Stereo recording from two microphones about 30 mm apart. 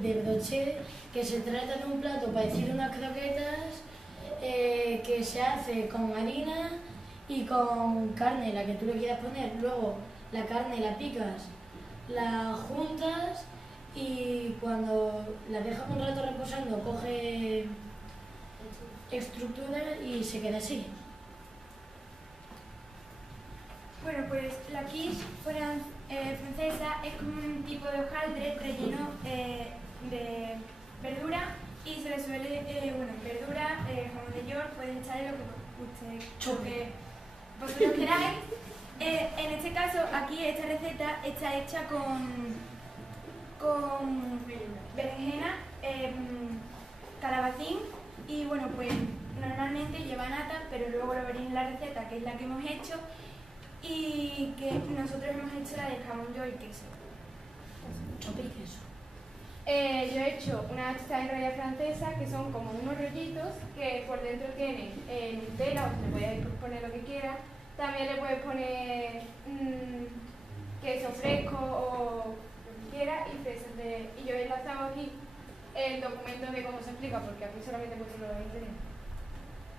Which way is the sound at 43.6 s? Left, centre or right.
Centre.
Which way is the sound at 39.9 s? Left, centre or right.
Centre.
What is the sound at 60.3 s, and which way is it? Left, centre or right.
A woman's voice, centre.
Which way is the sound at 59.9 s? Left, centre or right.
Centre.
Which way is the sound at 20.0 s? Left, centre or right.
Centre.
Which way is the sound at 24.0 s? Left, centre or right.
Centre.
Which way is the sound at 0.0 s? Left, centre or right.
Centre.